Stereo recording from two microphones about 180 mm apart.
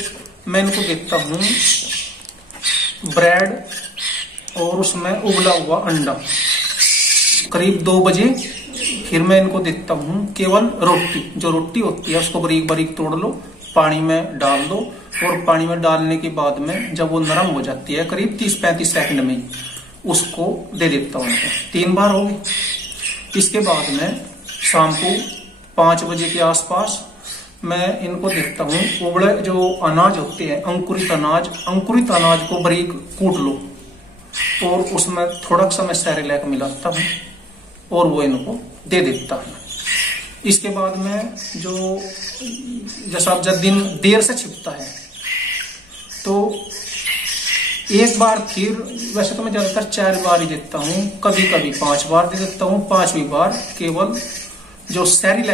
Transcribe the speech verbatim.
मैं इनको देखता हूं ब्रेड और उसमें उबला हुआ अंडा। करीब दो बजे फिर मैं इनको देखता हूं केवल रोटी, जो रोटी होती है उसको बारीक बारीक तोड़ लो, पानी में डाल दो और पानी में डालने के बाद में जब वो नरम हो जाती है करीब तीस पैंतीस सेकंड में उसको दे देता हूं। तीन बार हो गई। इसके बाद में शाम को पांच बजे के आसपास मैं इनको देखता हूं उबले जो अनाज होते हैं अंकुरित अनाज, अंकुरित अनाज को बारीक कूट लो और उसमें थोड़ा सा मैं सेरेलैक मिलाता हूं और वो इनको दे देता हूं। इसके बाद में जो जैसा जब दिन देर से छिपता है तो एक बार फिर, वैसे तो मैं ज्यादातर चार बार ही देता हूं, कभी कभी पांच बार दे देता हूं। पांचवी बार केवल जो सेरेलैक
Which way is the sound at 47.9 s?
Centre (ahead or behind).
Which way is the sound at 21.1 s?
Centre (ahead or behind).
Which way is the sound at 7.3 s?
Centre (ahead or behind).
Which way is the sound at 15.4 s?
Centre (ahead or behind).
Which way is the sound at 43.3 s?
Centre (ahead or behind).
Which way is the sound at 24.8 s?
15° right (ahead or behind).